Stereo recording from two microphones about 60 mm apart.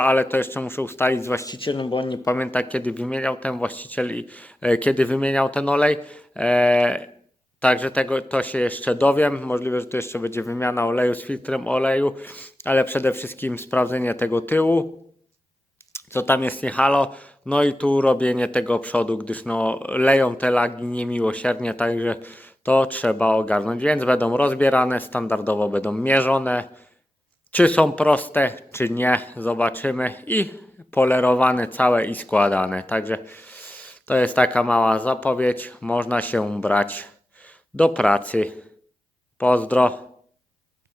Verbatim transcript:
ale to jeszcze muszę ustalić z właścicielem, bo on nie pamięta, kiedy wymieniał ten właściciel i e, kiedy wymieniał ten olej. E, także tego to się jeszcze dowiem. Możliwe, że to jeszcze będzie wymiana oleju z filtrem oleju, ale przede wszystkim sprawdzenie tego tyłu, co tam jest nie halo. No i tu robienie tego przodu, gdyż no leją te lagi niemiłosiernie, także to trzeba ogarnąć, więc będą rozbierane, standardowo będą mierzone, czy są proste, czy nie, zobaczymy, i polerowane całe i składane, także to jest taka mała zapowiedź, można się brać do pracy. Pozdro.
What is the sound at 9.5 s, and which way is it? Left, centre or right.
Speech, left.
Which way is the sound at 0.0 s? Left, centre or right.
Left.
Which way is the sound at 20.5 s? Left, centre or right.
Left.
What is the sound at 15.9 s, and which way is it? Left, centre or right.
Speech, left.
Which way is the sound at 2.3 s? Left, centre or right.
Left.